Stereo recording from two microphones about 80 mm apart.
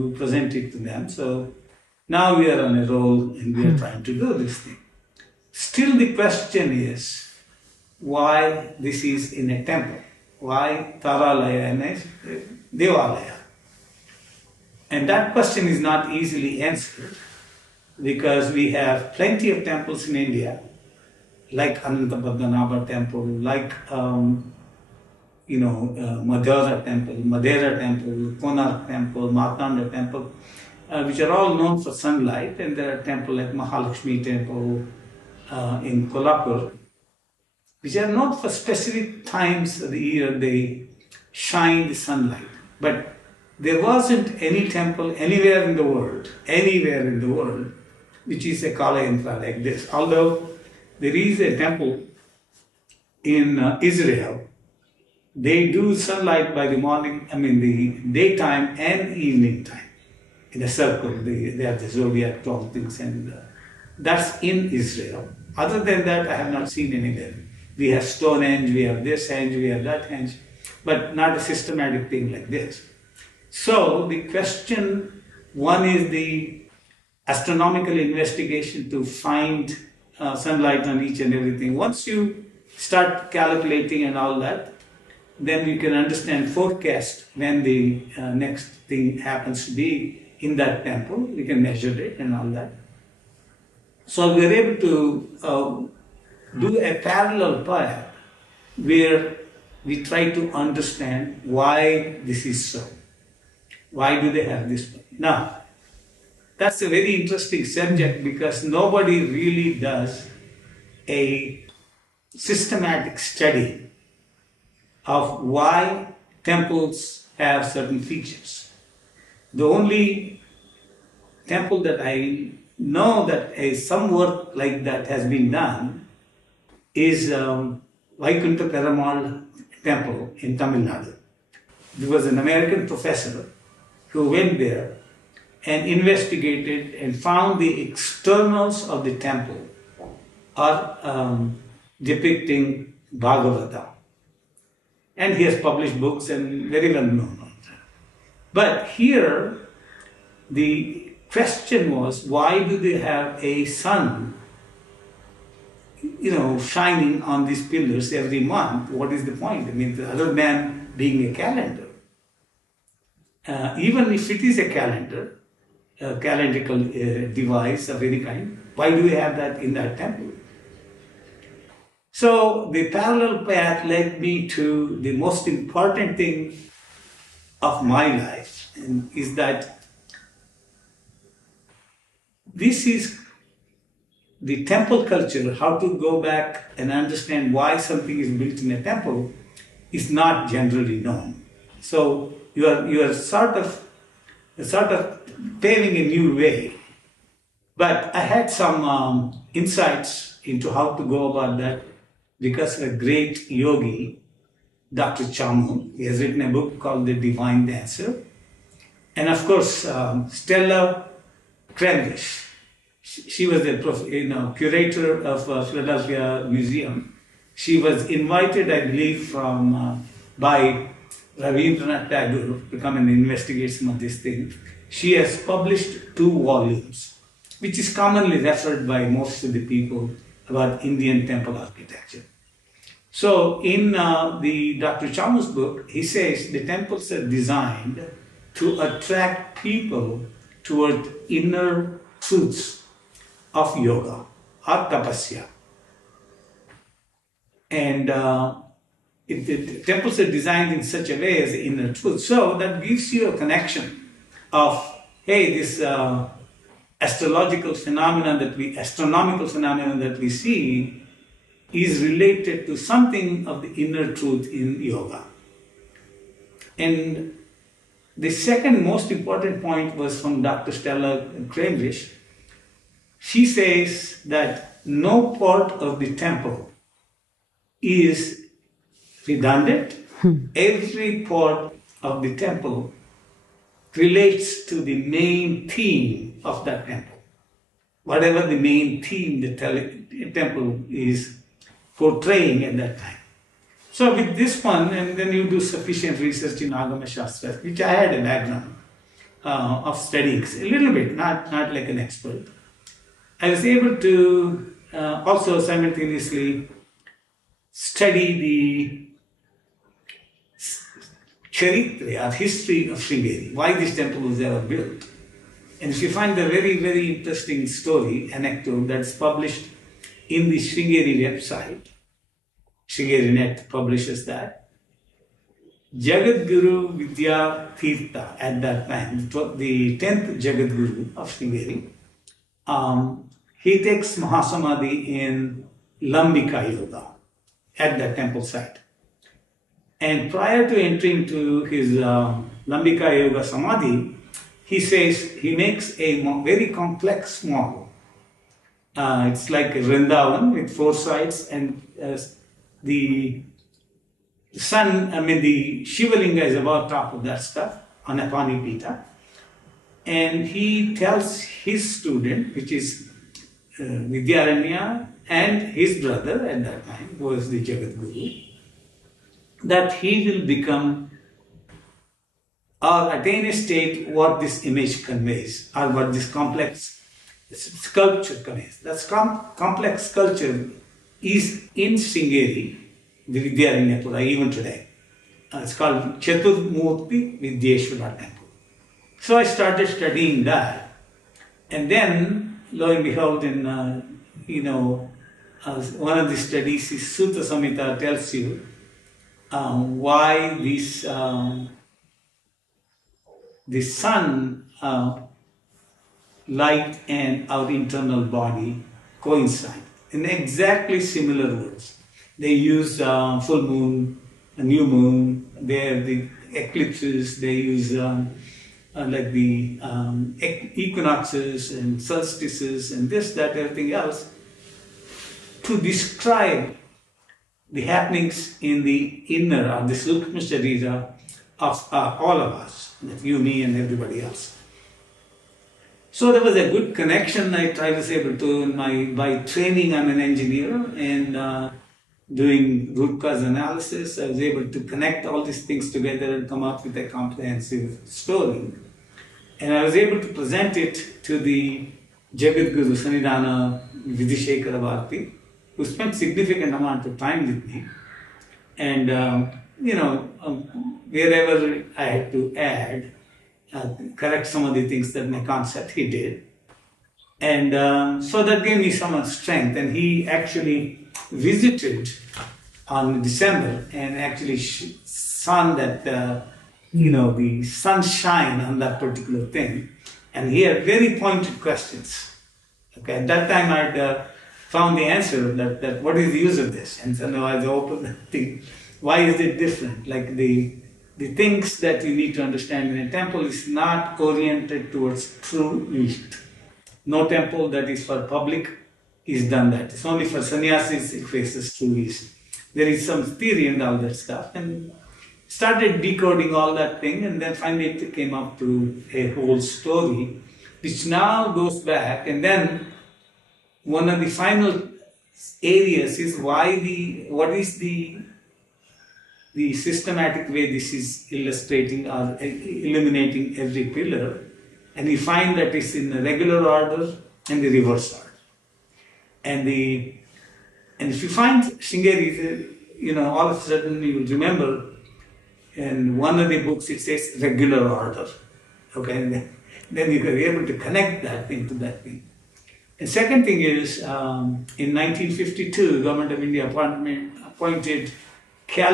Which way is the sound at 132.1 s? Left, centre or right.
Centre.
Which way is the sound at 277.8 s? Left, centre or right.
Centre.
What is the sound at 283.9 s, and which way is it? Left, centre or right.
A man's voice, centre.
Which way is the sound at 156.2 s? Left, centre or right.
Centre.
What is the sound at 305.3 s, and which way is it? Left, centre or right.
Speech, centre.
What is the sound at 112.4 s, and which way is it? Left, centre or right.
Speech, centre.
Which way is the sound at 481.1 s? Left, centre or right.
Centre.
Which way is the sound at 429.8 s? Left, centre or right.
Centre.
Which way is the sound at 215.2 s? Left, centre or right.
Centre.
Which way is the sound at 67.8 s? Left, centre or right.
Centre.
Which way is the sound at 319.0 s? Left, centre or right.
Centre.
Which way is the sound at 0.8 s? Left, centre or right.
Centre.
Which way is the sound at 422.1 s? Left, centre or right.
Centre.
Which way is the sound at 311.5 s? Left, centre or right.
Centre.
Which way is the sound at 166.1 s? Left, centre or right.
Centre.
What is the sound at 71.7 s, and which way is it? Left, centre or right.
Speech, centre.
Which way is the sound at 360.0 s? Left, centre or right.
Centre.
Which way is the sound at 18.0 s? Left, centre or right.
Centre.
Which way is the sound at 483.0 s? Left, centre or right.
Centre.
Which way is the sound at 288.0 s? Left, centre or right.
Centre.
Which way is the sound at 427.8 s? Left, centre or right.
Centre.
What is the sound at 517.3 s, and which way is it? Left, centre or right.
Speech, centre.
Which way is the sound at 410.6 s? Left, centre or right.
Centre.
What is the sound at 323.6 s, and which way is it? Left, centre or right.
A man's voice, centre.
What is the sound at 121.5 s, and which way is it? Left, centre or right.
A man's voice, centre.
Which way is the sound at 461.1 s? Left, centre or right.
Centre.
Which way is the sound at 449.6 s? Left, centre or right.
Centre.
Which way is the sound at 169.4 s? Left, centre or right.
Centre.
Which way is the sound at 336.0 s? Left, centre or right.
Centre.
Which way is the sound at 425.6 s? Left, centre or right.
Centre.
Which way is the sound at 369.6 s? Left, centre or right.
Centre.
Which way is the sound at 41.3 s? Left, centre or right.
Centre.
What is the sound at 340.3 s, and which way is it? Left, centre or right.
A man's voice, centre.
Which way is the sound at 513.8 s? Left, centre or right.
Centre.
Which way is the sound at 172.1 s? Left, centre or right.
Centre.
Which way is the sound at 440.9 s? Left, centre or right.
Centre.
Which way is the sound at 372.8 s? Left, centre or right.
Centre.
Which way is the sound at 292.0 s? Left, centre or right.
Centre.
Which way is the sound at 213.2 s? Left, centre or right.
Centre.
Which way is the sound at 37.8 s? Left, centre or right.
Centre.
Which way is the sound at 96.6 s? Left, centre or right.
Centre.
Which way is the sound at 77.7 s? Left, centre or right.
Centre.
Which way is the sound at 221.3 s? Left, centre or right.
Centre.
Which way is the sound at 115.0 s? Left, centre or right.
Centre.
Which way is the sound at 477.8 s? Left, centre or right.
Centre.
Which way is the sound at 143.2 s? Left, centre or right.
Centre.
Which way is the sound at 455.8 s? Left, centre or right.
Centre.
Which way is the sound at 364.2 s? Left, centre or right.
Centre.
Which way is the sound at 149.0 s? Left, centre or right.
Centre.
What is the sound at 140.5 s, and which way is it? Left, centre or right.
A man's voice, centre.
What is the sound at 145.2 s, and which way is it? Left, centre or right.
A man's voice, centre.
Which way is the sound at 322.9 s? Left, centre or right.
Centre.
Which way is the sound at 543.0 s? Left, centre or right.
Centre.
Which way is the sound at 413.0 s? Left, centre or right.
Centre.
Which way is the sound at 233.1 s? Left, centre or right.
Centre.